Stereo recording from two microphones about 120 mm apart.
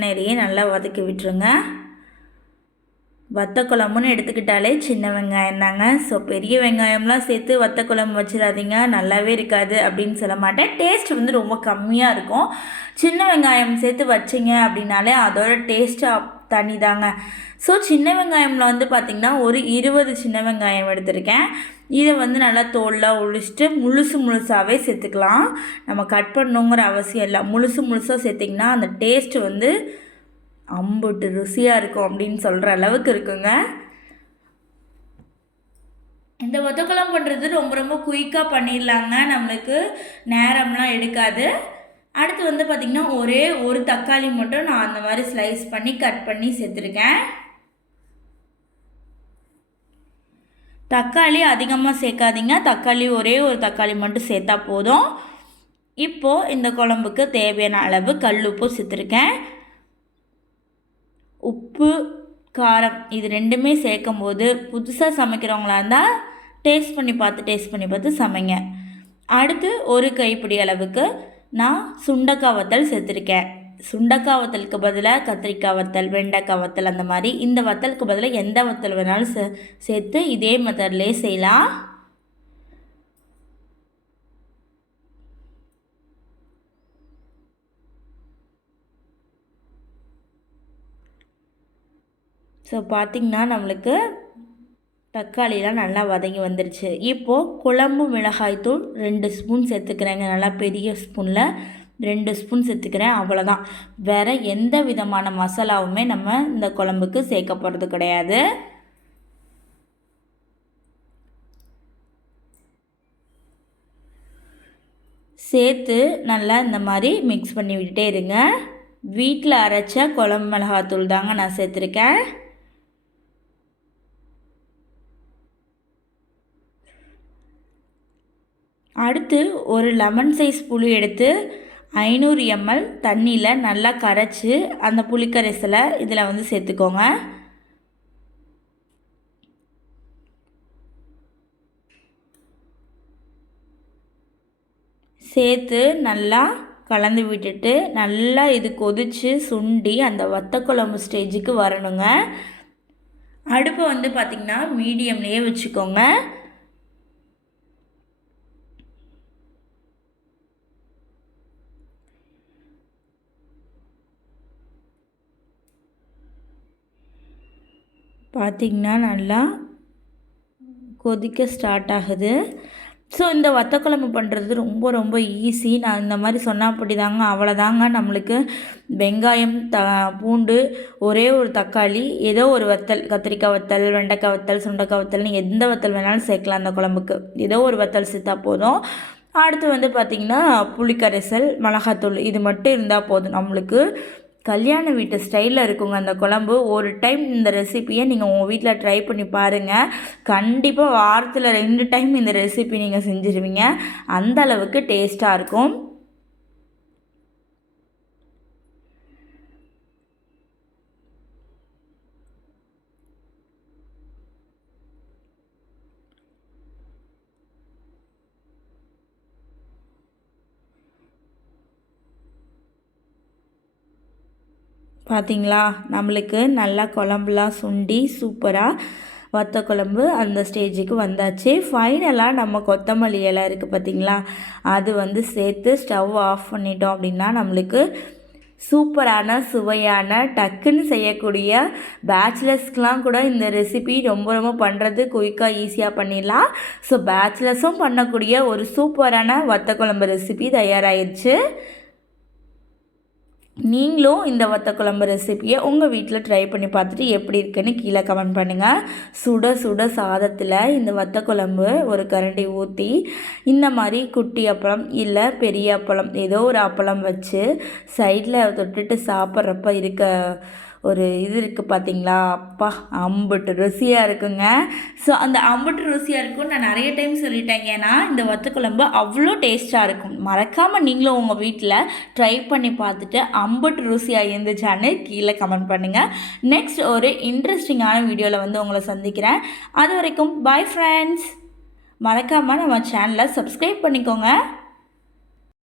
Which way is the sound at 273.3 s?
20° left (ahead or behind).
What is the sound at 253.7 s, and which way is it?
A woman's voice, 25° left (ahead or behind).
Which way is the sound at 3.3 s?
50° left (ahead or behind).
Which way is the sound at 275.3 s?
60° left (ahead or behind).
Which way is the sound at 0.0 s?
50° left (ahead or behind).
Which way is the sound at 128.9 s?
45° left (ahead or behind).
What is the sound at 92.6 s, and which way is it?
A woman's voice, 50° left (ahead or behind).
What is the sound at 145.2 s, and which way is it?
Speech, 40° left (ahead or behind).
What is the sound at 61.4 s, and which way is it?
A woman's voice, 50° left (ahead or behind).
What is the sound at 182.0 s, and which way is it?
A woman's voice, 30° left (ahead or behind).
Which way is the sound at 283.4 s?
30° left (ahead or behind).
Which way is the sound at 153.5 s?
80° left.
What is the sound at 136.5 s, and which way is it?
Speech, 40° left (ahead or behind).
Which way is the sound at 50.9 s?
80° left.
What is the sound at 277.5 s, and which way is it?
A woman's voice, 90° left.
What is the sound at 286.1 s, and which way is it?
A woman's voice, 35° left (ahead or behind).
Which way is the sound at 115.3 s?
35° left (ahead or behind).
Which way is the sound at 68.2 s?
50° left (ahead or behind).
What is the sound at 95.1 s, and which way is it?
A woman's voice, 45° left (ahead or behind).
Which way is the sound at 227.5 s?
30° left (ahead or behind).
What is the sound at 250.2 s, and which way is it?
A woman's voice, 20° left (ahead or behind).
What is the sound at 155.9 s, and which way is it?
Speech, 45° left (ahead or behind).